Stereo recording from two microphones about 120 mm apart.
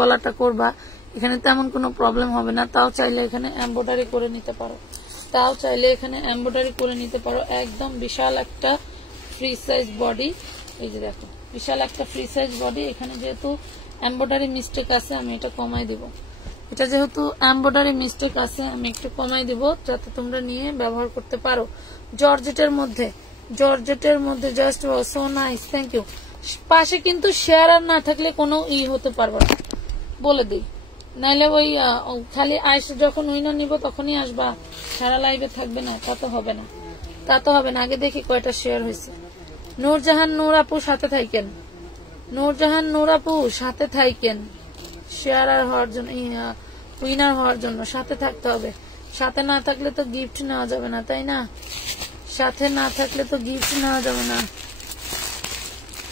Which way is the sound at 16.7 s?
25° left (ahead or behind).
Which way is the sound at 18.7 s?
45° left (ahead or behind).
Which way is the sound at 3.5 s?
55° left (ahead or behind).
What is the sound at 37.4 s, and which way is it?
A woman's voice, 30° left (ahead or behind).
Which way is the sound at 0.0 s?
25° left (ahead or behind).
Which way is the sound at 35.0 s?
60° left (ahead or behind).